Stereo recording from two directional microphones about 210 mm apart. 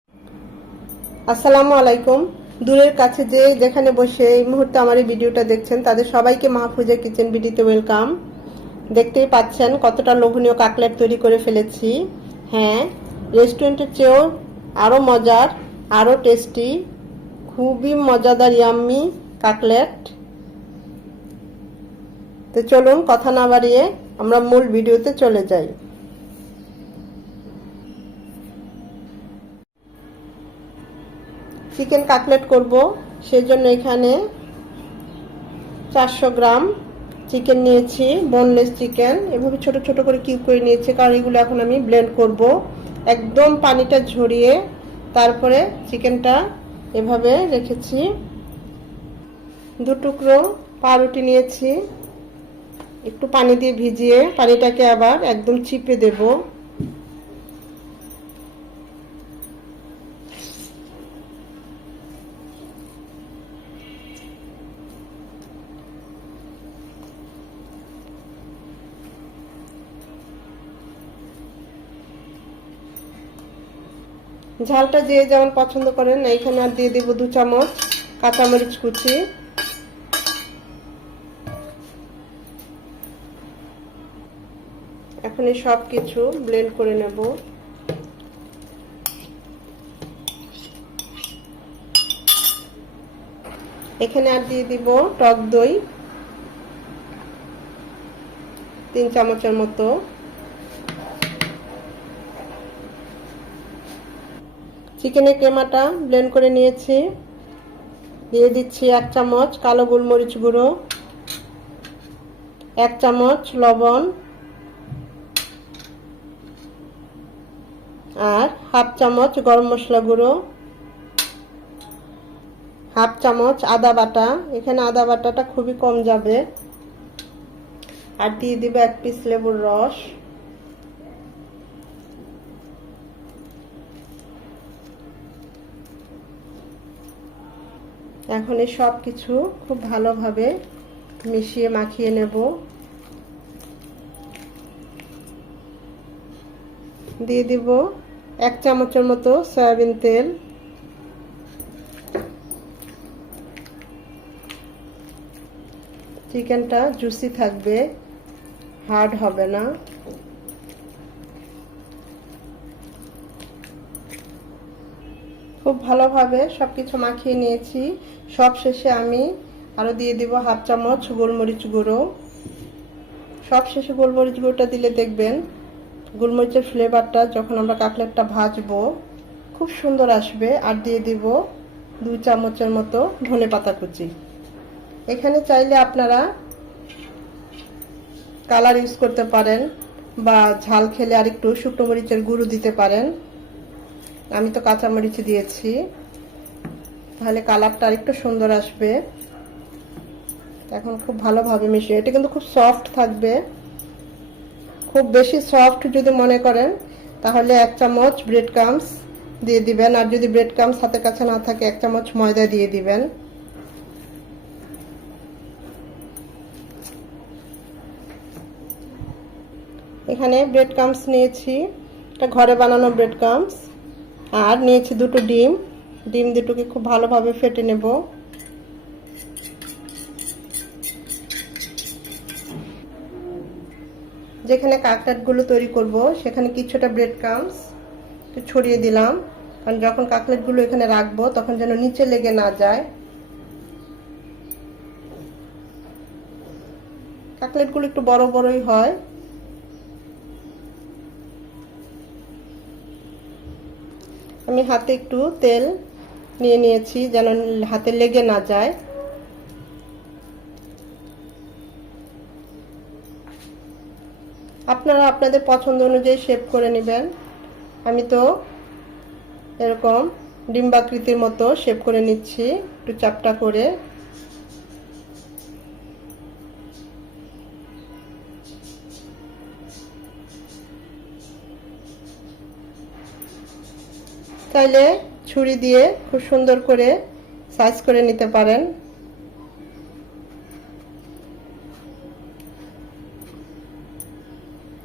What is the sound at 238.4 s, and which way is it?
A woman's voice, 50° right (ahead or behind).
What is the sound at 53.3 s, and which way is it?
A woman's voice, 35° right (ahead or behind).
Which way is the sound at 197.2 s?
40° right (ahead or behind).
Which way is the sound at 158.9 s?
40° right (ahead or behind).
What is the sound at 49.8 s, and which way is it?
A woman's voice, 35° right (ahead or behind).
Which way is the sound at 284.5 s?
40° right (ahead or behind).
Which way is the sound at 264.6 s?
40° right (ahead or behind).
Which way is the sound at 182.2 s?
35° right (ahead or behind).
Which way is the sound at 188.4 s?
40° right (ahead or behind).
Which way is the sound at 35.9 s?
25° right (ahead or behind).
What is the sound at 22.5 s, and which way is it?
A woman's voice, 15° right (ahead or behind).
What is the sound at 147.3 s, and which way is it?
A woman's voice, 30° right (ahead or behind).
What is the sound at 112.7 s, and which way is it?
Speech, 25° right (ahead or behind).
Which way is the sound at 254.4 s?
30° right (ahead or behind).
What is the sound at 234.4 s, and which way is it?
A woman's voice, 40° right (ahead or behind).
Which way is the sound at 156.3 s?
35° right (ahead or behind).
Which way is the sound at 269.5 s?
35° right (ahead or behind).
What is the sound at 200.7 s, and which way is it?
A woman's voice, 40° right (ahead or behind).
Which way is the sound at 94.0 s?
35° right (ahead or behind).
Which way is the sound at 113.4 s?
25° right (ahead or behind).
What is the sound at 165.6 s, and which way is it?
Speech, 35° right (ahead or behind).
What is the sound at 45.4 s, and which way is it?
A woman's voice, 35° right (ahead or behind).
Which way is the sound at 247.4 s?
35° right (ahead or behind).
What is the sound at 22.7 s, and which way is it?
A woman's voice, 15° right (ahead or behind).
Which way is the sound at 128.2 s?
35° right (ahead or behind).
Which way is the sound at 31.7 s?
15° right (ahead or behind).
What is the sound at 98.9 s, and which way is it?
A woman's voice, 40° right (ahead or behind).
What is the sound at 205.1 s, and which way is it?
A woman's voice, 40° right (ahead or behind).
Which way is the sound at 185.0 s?
40° right (ahead or behind).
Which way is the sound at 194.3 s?
40° right (ahead or behind).